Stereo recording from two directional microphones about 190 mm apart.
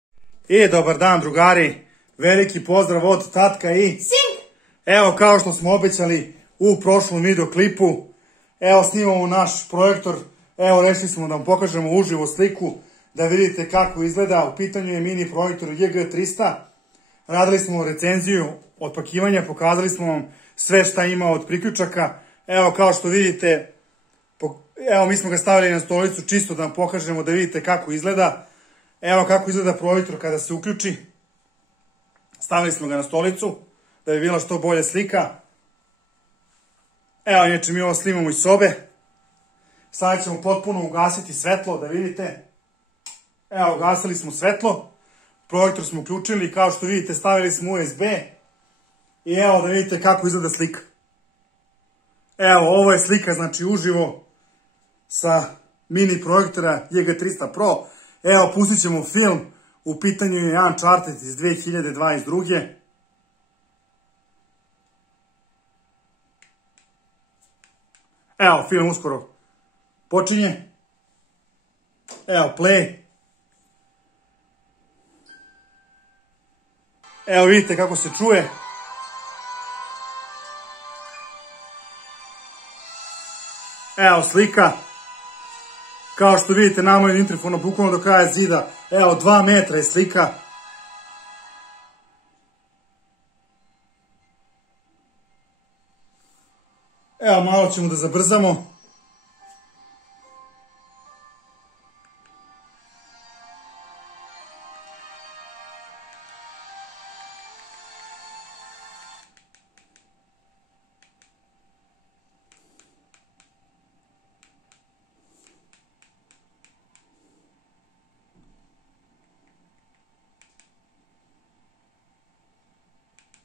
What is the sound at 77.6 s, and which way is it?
Speech, 10° right (ahead or behind).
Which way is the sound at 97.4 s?
35° left (ahead or behind).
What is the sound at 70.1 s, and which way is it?
Speech, 25° left (ahead or behind).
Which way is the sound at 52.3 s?
15° left (ahead or behind).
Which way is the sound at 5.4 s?
15° left (ahead or behind).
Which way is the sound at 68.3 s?
10° left (ahead or behind).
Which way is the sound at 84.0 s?
10° left (ahead or behind).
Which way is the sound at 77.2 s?
Centre (ahead or behind).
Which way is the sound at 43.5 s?
10° left (ahead or behind).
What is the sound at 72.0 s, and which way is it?
Speech, 25° left (ahead or behind).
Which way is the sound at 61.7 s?
15° left (ahead or behind).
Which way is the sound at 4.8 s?
5° left (ahead or behind).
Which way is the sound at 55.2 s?
15° left (ahead or behind).